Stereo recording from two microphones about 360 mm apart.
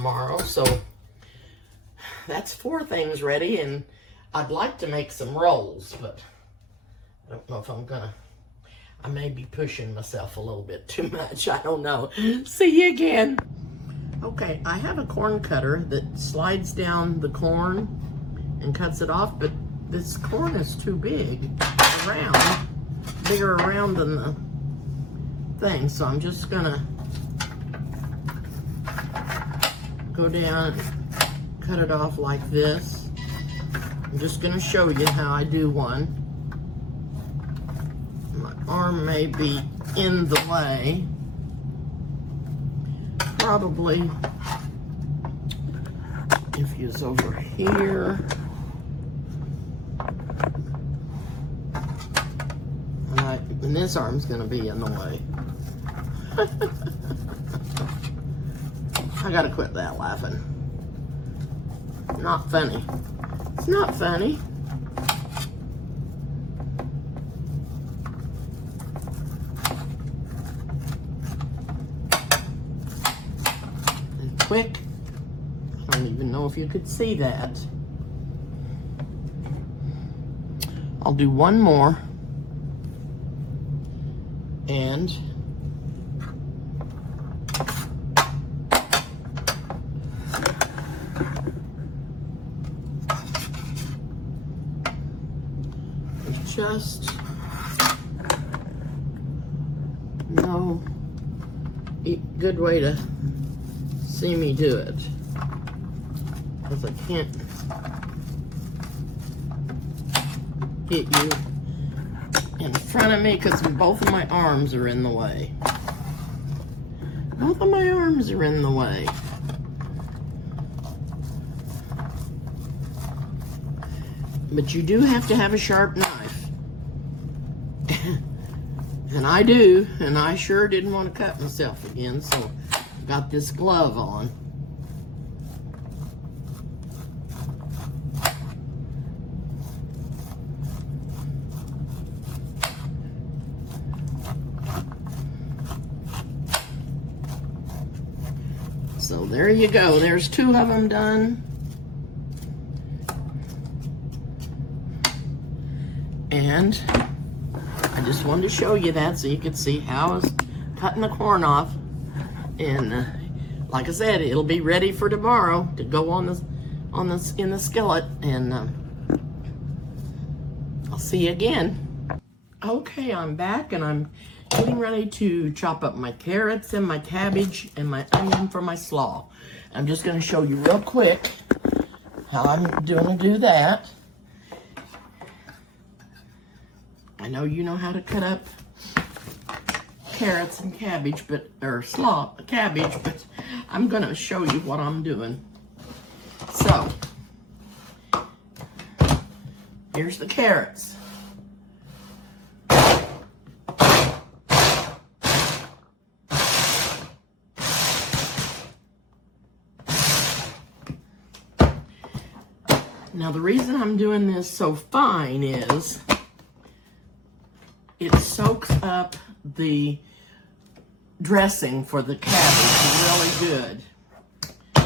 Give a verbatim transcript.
tomorrow. So that's four things ready, and I'd like to make some rolls, but I don't know if I'm gonna. I may be pushing myself a little bit too much. I don't know. See you again. Okay, I have a corn cutter that slides down the corn and cuts it off, but this corn is too big around, bigger around than the thing. So I'm just gonna go down and cut it off like this. I'm just gonna show you how I do one. My arm may be in the way. Probably if he was over here. Alright, and this arm's gonna be in the way. I gotta quit that laughing. Not funny. It's not funny. And quick. I don't even know if you could see that. I'll do one more. And just no good way to see me do it, because I can't get you in front of me because both of my arms are in the way. Both of my arms are in the way. But you do have to have a sharp knife. And I do, and I sure didn't want to cut myself again, so I got this glove on. So there you go. There's two of them done. And I just wanted to show you that so you could see how I was cutting the corn off. And uh, like I said, it'll be ready for tomorrow to go on this on this in the skillet. And um, I'll see you again. Okay, I'm back, and I'm getting ready to chop up my carrots and my cabbage and my onion for my slaw. I'm just going to show you real quick how I'm going to do that. I know you know how to cut up carrots and cabbage, but or slaw cabbage, but I'm going to show you what I'm doing. So, here's the carrots. Now, the reason I'm doing this so fine is it soaks up the dressing for the cabbage really good.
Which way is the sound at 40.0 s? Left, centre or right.
Centre.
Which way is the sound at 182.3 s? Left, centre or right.
Centre.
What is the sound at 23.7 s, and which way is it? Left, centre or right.
Speech, centre.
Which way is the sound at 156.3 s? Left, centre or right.
Left.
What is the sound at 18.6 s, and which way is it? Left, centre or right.
Speech, centre.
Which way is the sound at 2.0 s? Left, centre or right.
Centre.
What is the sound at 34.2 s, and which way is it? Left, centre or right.
Speech, centre.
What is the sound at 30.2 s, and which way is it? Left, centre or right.
Speech, centre.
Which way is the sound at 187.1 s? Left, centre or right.
Centre.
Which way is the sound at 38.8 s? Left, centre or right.
Centre.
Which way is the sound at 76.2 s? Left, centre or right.
Centre.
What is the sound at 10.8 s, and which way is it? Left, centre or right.
Speech, centre.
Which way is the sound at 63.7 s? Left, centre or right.
Centre.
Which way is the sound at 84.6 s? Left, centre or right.
Centre.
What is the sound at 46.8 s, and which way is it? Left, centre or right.
Speech, centre.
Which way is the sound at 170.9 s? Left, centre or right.
Centre.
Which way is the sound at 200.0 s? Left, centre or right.
Centre.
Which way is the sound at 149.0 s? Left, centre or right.
Left.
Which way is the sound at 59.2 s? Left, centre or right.
Centre.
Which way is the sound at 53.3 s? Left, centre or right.
Centre.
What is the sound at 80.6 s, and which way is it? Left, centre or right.
Speech, left.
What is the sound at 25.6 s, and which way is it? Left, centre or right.
Speech, centre.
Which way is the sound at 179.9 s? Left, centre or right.
Centre.